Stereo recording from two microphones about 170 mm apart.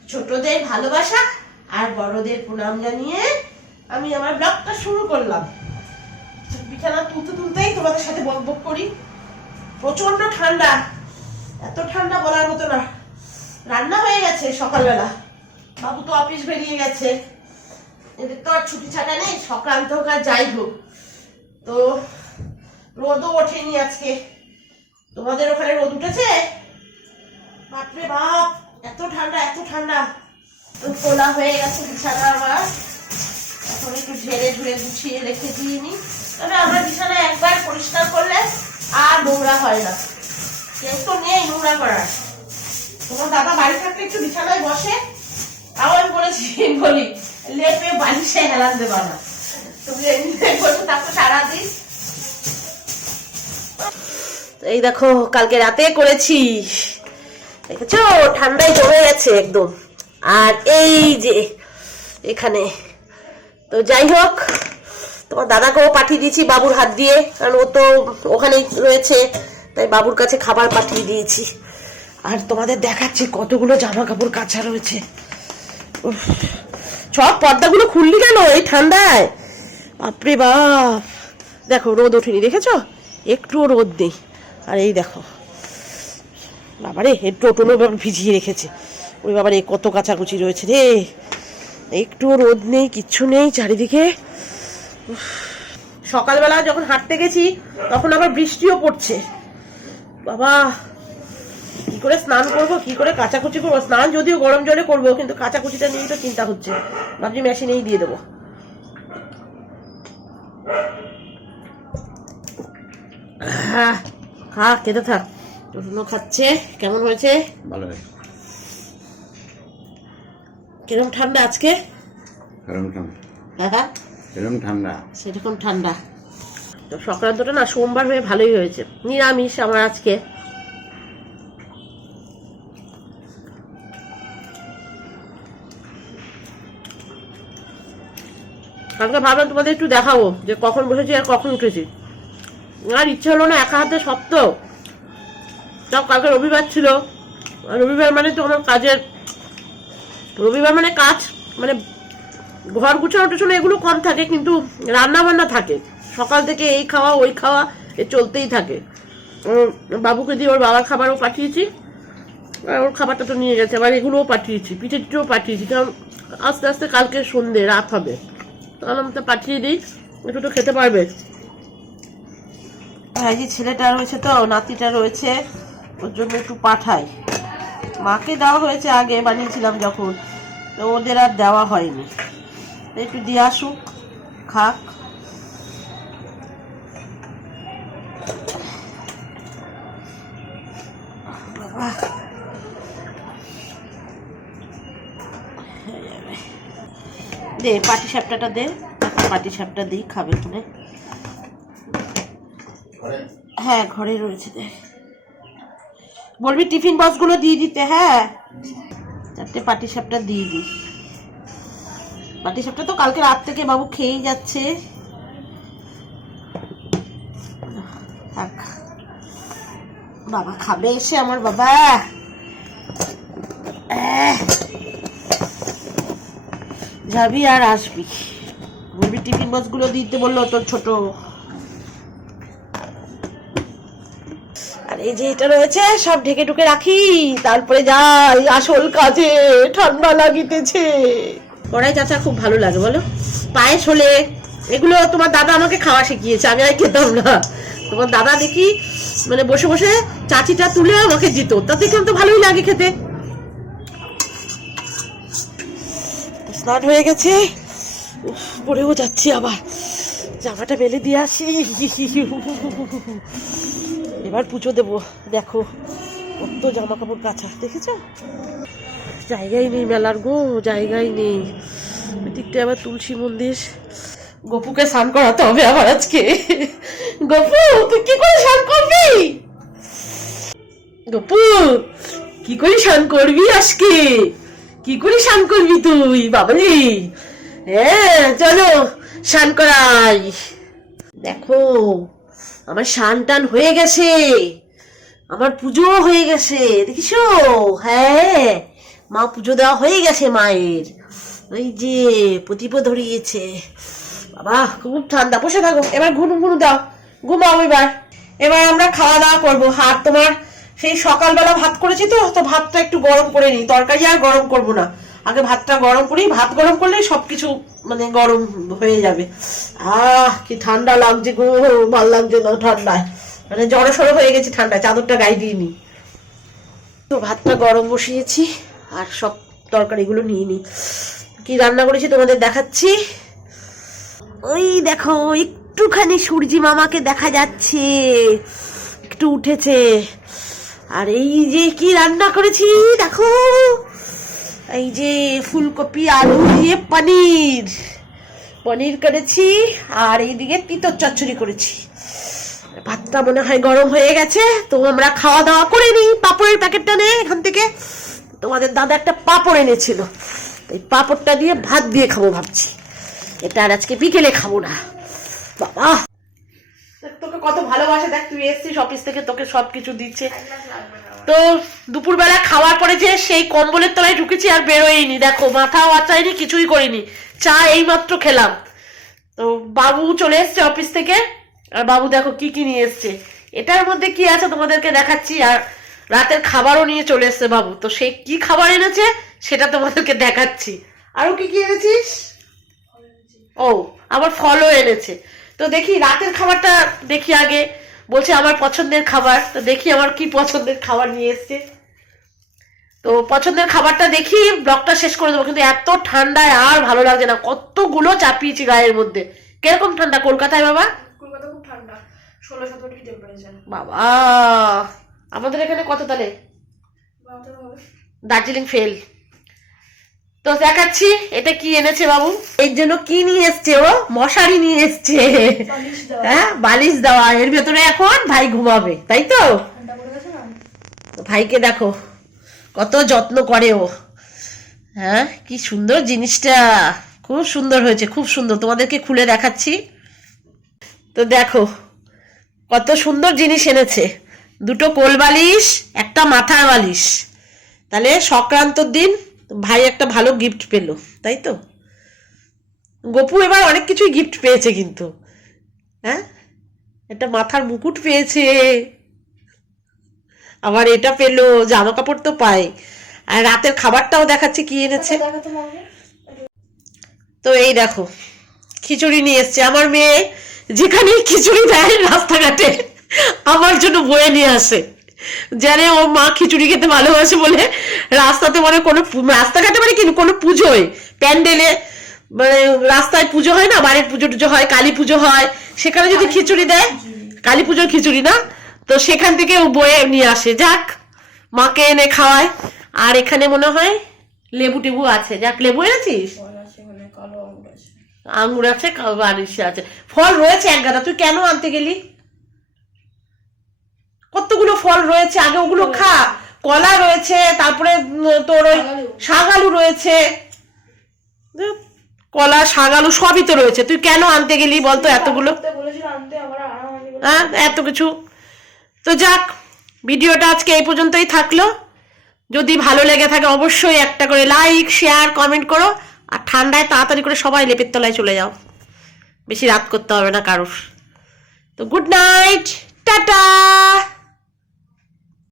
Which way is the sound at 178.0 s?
15° left (ahead or behind).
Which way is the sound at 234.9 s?
5° right (ahead or behind).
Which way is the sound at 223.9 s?
10° left (ahead or behind).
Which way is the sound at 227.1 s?
10° left (ahead or behind).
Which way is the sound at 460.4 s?
Centre (ahead or behind).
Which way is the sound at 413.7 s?
5° right (ahead or behind).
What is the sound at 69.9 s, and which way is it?
A man's voice, 20° right (ahead or behind).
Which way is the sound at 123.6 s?
40° right (ahead or behind).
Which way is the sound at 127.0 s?
5° left (ahead or behind).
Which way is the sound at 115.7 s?
35° right (ahead or behind).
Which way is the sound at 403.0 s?
5° right (ahead or behind).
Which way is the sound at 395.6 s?
Centre (ahead or behind).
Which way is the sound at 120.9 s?
45° right (ahead or behind).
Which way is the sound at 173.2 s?
15° left (ahead or behind).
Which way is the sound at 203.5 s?
20° left (ahead or behind).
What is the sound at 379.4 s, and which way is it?
A woman's voice, 5° right (ahead or behind).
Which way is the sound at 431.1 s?
Centre (ahead or behind).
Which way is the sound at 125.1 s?
40° right (ahead or behind).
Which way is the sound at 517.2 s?
Centre (ahead or behind).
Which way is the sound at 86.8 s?
10° right (ahead or behind).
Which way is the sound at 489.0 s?
Centre (ahead or behind).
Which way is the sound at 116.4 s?
40° right (ahead or behind).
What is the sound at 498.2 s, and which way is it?
A woman's voice, 10° right (ahead or behind).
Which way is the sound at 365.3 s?
15° right (ahead or behind).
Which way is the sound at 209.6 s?
20° left (ahead or behind).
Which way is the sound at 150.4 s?
10° left (ahead or behind).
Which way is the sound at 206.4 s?
10° left (ahead or behind).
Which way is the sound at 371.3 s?
5° right (ahead or behind).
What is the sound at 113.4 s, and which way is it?
Speech, 10° left (ahead or behind).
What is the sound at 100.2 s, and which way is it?
Speech, 10° left (ahead or behind).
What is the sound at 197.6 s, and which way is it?
Speech, 5° left (ahead or behind).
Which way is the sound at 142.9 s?
10° left (ahead or behind).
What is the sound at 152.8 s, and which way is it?
Speech, 10° left (ahead or behind).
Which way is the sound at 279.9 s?
Centre (ahead or behind).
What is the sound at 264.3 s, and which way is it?
A woman's voice, 5° left (ahead or behind).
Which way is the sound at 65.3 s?
15° right (ahead or behind).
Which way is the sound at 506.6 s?
Centre (ahead or behind).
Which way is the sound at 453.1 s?
Centre (ahead or behind).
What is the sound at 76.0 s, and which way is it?
A man's voice, 10° right (ahead or behind).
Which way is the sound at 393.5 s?
10° right (ahead or behind).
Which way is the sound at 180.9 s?
15° left (ahead or behind).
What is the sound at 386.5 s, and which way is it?
Speech, 5° right (ahead or behind).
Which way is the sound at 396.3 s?
5° right (ahead or behind).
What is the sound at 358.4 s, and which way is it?
A woman's voice, 10° right (ahead or behind).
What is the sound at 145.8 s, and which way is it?
Speech, 5° left (ahead or behind).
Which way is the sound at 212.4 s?
25° left (ahead or behind).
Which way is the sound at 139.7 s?
10° left (ahead or behind).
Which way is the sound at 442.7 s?
5° left (ahead or behind).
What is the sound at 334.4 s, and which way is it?
A woman's voice, 5° right (ahead or behind).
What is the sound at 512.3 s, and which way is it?
A woman's voice, centre (ahead or behind).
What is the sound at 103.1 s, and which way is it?
Speech, 5° left (ahead or behind).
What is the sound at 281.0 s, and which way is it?
Speech, 5° right (ahead or behind).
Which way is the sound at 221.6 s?
10° left (ahead or behind).